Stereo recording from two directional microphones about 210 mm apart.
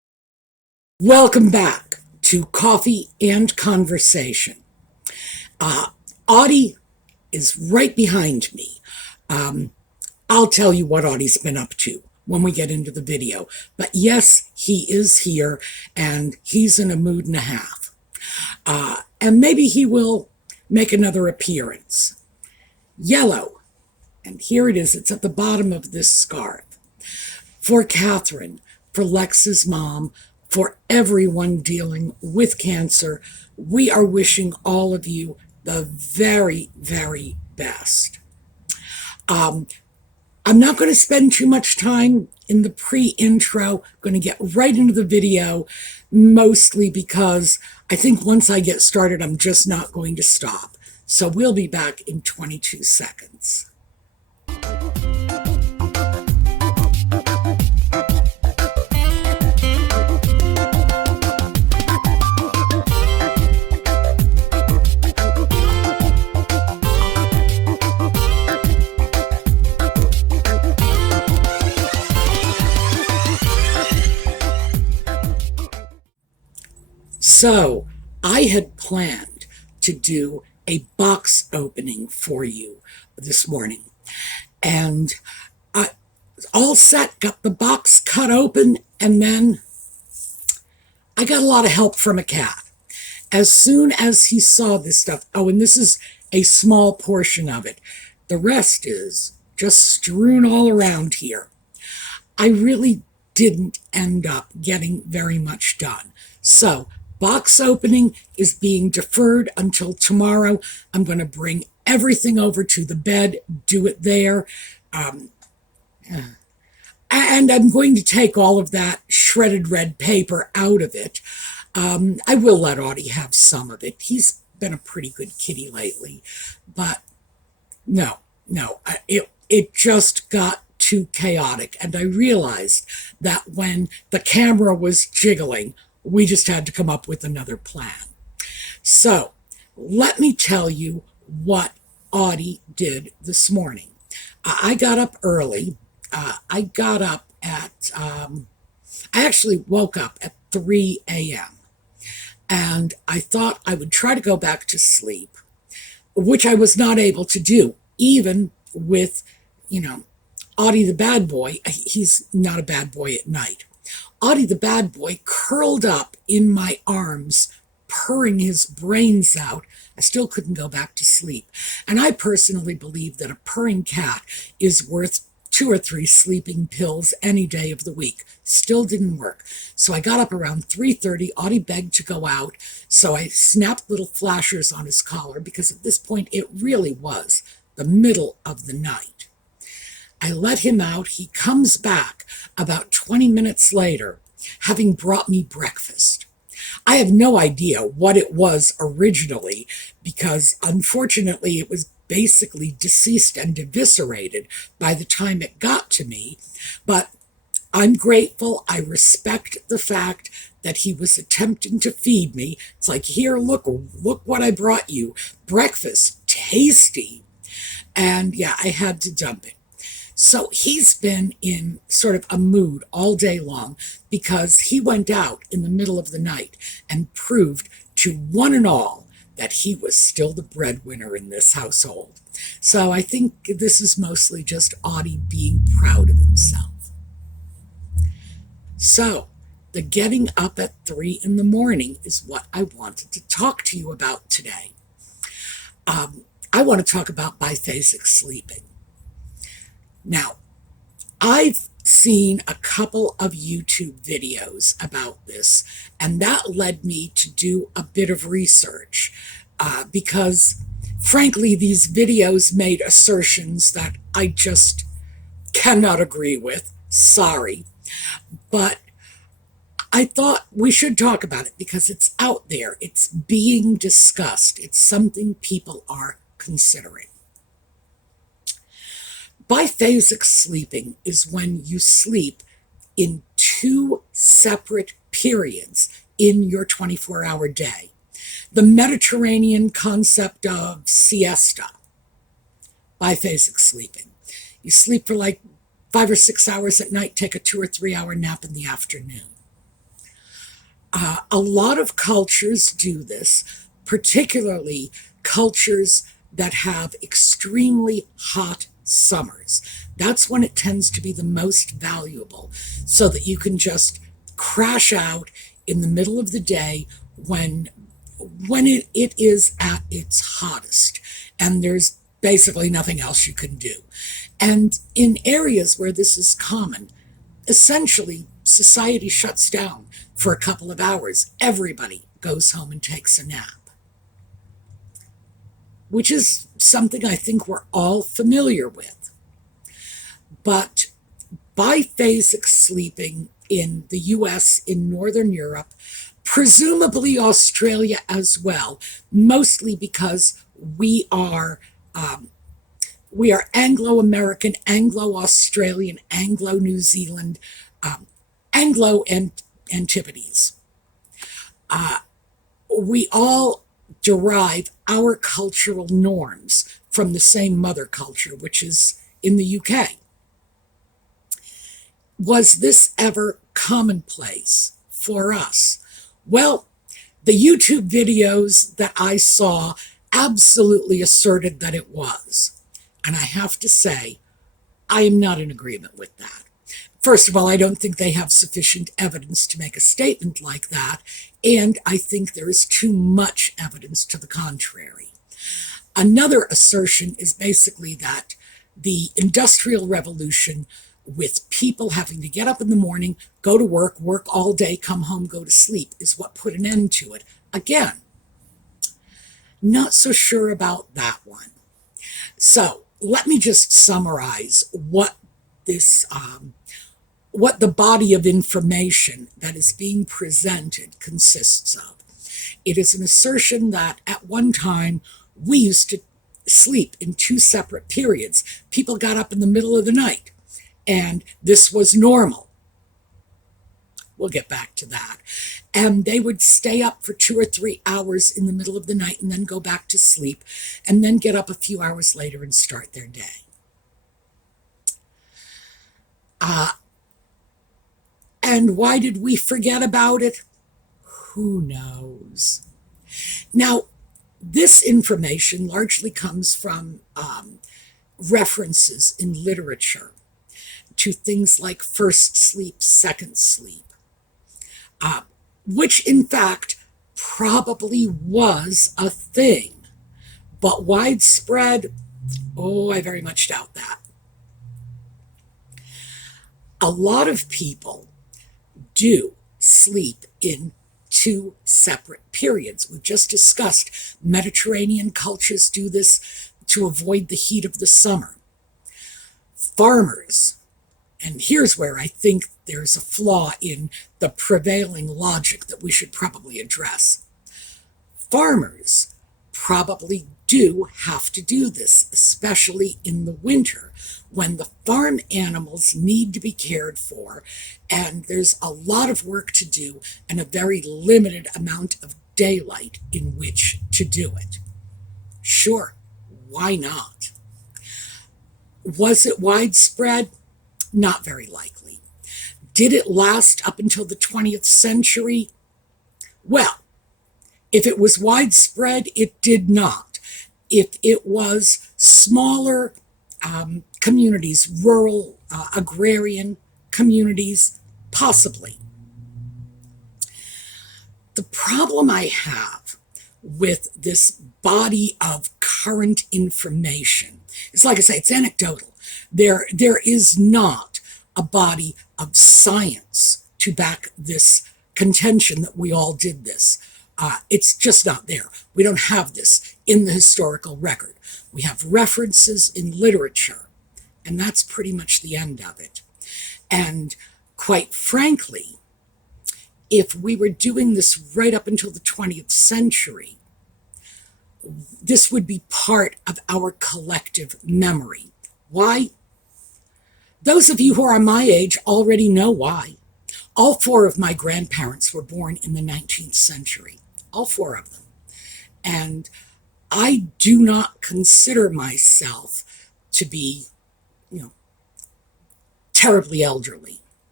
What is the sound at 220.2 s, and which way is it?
Speech, 60° right (ahead or behind).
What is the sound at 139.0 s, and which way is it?
Speech, 40° right (ahead or behind).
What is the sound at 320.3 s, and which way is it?
Speech, 60° right (ahead or behind).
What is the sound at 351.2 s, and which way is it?
Speech, 35° right (ahead or behind).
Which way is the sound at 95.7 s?
60° right (ahead or behind).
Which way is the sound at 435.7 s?
35° right (ahead or behind).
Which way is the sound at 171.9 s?
40° right (ahead or behind).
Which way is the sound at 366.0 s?
40° right (ahead or behind).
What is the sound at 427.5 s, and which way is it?
Speech, 40° right (ahead or behind).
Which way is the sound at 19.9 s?
65° right (ahead or behind).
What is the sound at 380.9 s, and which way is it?
Speech, 40° right (ahead or behind).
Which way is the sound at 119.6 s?
40° right (ahead or behind).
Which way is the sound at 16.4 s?
60° right (ahead or behind).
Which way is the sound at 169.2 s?
35° right (ahead or behind).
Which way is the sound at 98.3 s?
40° right (ahead or behind).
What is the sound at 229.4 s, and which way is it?
Speech, 35° right (ahead or behind).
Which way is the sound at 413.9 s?
35° right (ahead or behind).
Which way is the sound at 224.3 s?
35° right (ahead or behind).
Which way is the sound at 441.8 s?
40° right (ahead or behind).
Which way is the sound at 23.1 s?
35° right (ahead or behind).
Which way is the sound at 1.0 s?
40° right (ahead or behind).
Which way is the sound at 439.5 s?
35° right (ahead or behind).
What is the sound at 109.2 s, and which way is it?
Speech, 35° right (ahead or behind).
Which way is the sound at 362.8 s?
35° right (ahead or behind).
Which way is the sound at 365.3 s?
65° right (ahead or behind).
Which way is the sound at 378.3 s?
65° right (ahead or behind).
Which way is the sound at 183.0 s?
40° right (ahead or behind).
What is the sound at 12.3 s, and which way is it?
Speech, 35° right (ahead or behind).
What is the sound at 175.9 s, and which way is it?
Speech, 60° right (ahead or behind).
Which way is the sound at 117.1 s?
35° right (ahead or behind).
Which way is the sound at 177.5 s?
60° right (ahead or behind).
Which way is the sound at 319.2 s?
40° right (ahead or behind).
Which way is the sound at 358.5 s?
35° right (ahead or behind).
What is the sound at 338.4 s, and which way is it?
Speech, 40° right (ahead or behind).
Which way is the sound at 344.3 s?
40° right (ahead or behind).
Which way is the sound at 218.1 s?
35° right (ahead or behind).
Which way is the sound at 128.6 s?
40° right (ahead or behind).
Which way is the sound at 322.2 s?
40° right (ahead or behind).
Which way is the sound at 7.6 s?
35° right (ahead or behind).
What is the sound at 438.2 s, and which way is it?
Speech, 60° right (ahead or behind).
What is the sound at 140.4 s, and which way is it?
Speech, 35° right (ahead or behind).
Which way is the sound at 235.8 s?
40° right (ahead or behind).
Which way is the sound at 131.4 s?
35° right (ahead or behind).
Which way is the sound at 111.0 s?
40° right (ahead or behind).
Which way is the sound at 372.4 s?
40° right (ahead or behind).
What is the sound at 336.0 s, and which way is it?
Speech, 60° right (ahead or behind).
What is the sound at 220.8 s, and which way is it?
Speech, 40° right (ahead or behind).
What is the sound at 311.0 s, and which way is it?
Speech, 40° right (ahead or behind).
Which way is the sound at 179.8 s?
40° right (ahead or behind).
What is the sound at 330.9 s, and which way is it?
Speech, 40° right (ahead or behind).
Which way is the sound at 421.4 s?
60° right (ahead or behind).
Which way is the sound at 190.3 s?
35° right (ahead or behind).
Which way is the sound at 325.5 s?
60° right (ahead or behind).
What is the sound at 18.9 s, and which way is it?
Speech, 35° right (ahead or behind).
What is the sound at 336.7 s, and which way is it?
Speech, 40° right (ahead or behind).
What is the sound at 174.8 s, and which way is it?
Speech, 35° right (ahead or behind).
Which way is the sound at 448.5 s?
35° right (ahead or behind).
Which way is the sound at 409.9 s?
40° right (ahead or behind).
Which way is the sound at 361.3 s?
40° right (ahead or behind).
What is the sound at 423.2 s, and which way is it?
Speech, 35° right (ahead or behind).